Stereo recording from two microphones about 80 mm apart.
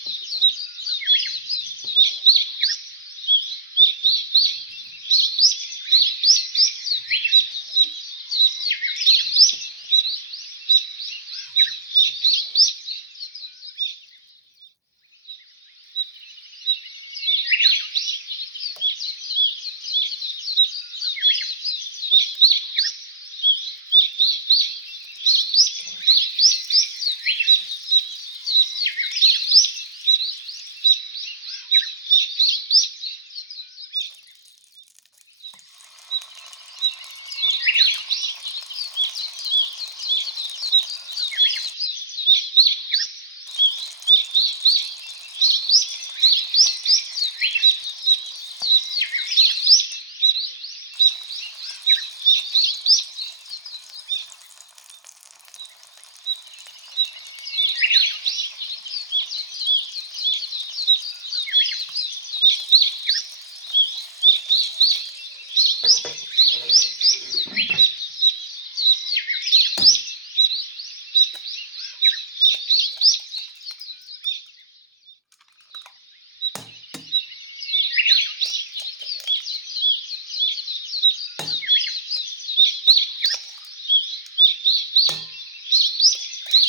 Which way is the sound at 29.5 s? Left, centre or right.
Right.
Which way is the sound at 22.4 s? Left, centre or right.
Right.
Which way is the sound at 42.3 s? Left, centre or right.
Right.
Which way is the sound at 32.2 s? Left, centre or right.
Right.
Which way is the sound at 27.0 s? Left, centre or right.
Centre.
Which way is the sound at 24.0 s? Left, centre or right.
Right.